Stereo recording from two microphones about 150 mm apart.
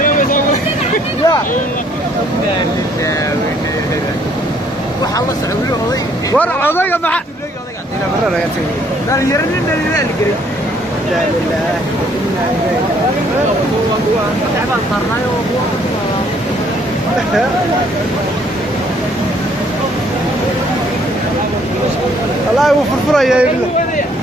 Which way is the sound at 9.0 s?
20° left (ahead or behind).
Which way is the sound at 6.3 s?
10° left (ahead or behind).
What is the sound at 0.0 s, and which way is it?
Hubbub, 65° left (ahead or behind).